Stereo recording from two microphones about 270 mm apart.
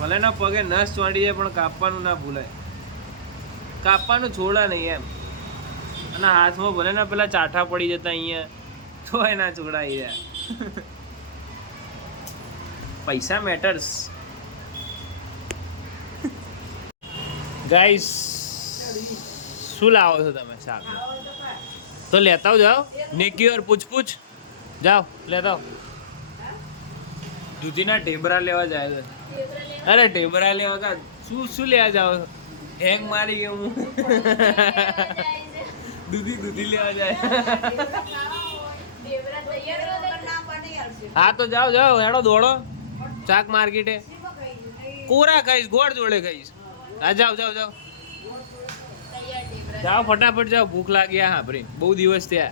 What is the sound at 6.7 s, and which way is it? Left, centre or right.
Speech, centre.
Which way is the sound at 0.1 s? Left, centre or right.
Centre.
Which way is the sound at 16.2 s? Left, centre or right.
Centre.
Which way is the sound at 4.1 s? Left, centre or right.
Centre.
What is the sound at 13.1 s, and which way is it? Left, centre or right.
Speech, centre.